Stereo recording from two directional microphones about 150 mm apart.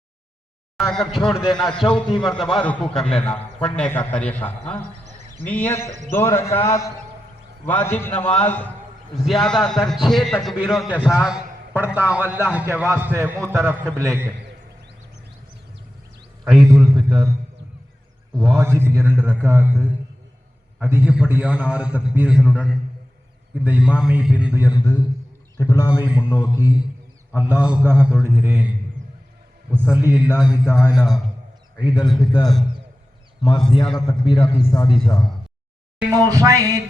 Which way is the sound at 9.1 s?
Centre (ahead or behind).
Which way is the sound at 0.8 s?
Centre (ahead or behind).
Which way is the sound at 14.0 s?
20° right (ahead or behind).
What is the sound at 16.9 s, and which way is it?
A man's voice, 10° right (ahead or behind).